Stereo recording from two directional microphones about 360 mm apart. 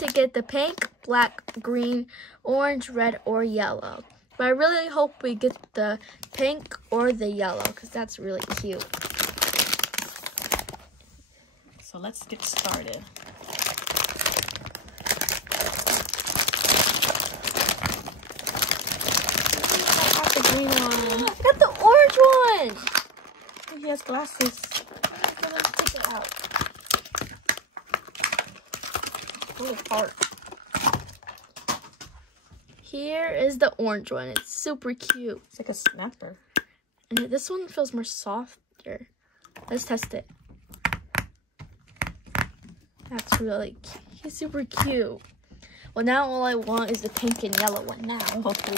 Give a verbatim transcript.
to get the pink, black, green, orange, red, or yellow. But I really hope we get the pink or the yellow because that's really cute. So let's get started. I got the green one. I got the orange one. He has glasses. Okay, let's take it out. Oh, heart. Here is the orange one. It's super cute. It's like a snapper. And this one feels more softer. Let's test it. That's really cute. He's super cute. Well, now all I want is the pink and yellow one now. Hopefully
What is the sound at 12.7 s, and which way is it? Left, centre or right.
Speech, centre.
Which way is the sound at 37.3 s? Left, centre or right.
Centre.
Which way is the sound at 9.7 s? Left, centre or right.
Centre.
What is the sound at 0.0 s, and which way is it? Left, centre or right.
Speech, centre.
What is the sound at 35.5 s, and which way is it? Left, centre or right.
Speech, centre.